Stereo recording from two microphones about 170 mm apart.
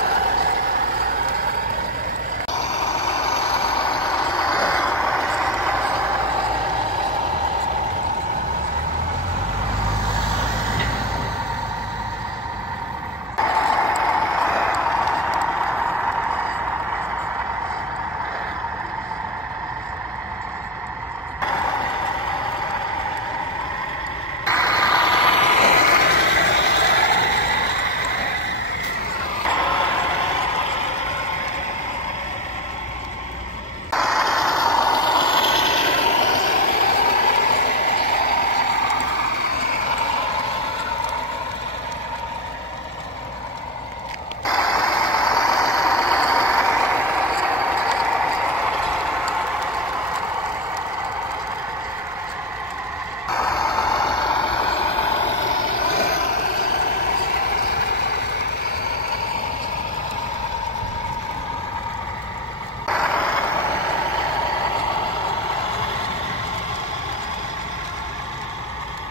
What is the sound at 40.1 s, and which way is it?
Vehicle, 35° left (ahead or behind).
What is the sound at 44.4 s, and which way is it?
Vehicle, 20° left (ahead or behind).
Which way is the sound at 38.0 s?
65° left (ahead or behind).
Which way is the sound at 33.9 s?
Centre (ahead or behind).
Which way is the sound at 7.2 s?
45° right (ahead or behind).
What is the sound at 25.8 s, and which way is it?
Vehicle, 65° left (ahead or behind).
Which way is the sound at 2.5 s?
40° left (ahead or behind).